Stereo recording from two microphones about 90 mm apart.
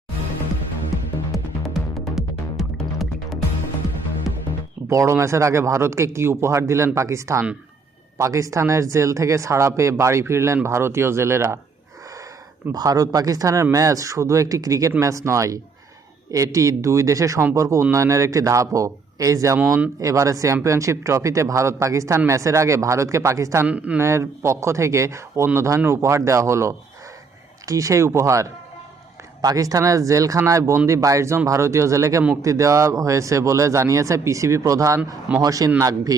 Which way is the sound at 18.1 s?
35° right (ahead or behind).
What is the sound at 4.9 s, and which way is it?
A woman's voice, 35° right (ahead or behind).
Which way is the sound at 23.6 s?
15° right (ahead or behind).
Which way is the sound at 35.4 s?
40° right (ahead or behind).